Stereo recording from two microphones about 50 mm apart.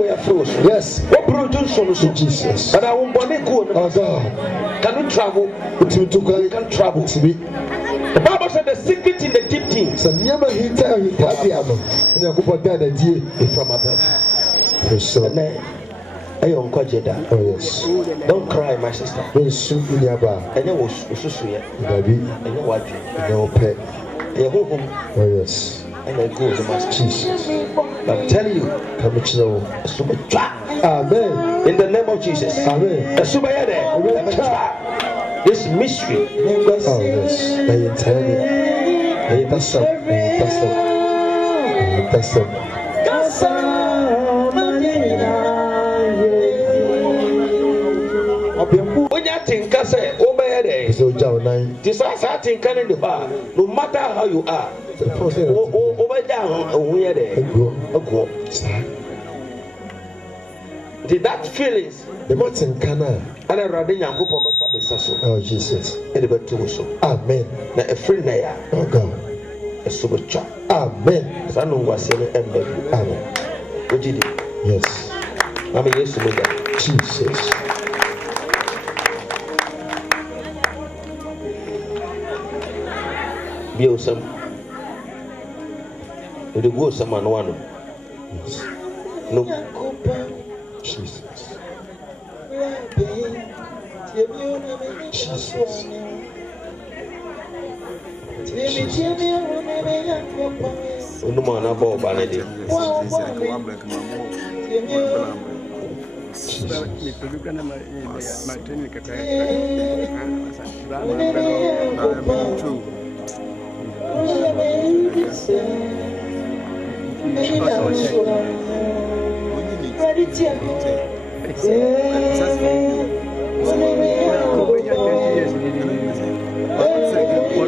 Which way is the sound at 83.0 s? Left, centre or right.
Left.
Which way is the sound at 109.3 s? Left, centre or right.
Left.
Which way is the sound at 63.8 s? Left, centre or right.
Left.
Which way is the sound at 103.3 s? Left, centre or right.
Left.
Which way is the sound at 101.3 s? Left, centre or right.
Centre.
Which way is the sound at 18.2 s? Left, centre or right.
Centre.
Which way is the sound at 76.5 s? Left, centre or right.
Left.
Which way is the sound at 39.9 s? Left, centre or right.
Centre.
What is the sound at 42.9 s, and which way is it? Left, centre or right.
Music, left.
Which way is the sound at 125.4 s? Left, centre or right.
Centre.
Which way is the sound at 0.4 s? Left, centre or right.
Centre.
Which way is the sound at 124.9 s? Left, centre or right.
Left.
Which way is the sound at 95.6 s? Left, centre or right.
Left.